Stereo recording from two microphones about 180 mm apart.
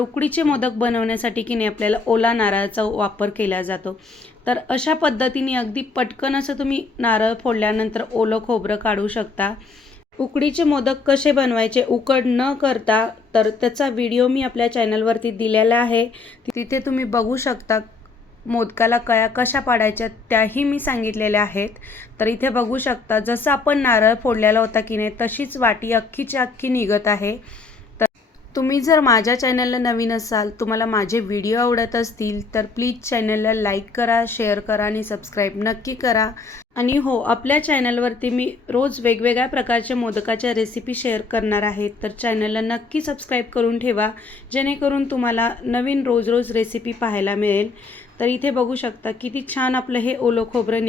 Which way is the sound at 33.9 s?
15° left (ahead or behind).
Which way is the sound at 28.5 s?
20° left (ahead or behind).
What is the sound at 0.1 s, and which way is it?
Speech, 10° left (ahead or behind).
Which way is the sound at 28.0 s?
10° left (ahead or behind).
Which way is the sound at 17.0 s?
15° left (ahead or behind).